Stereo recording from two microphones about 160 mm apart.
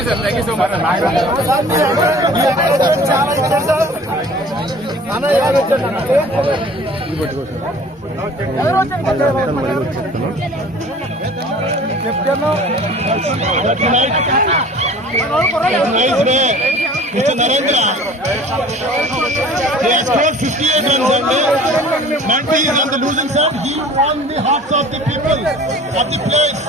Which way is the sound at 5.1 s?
10° right (ahead or behind).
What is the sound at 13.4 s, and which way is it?
Speech, 45° right (ahead or behind).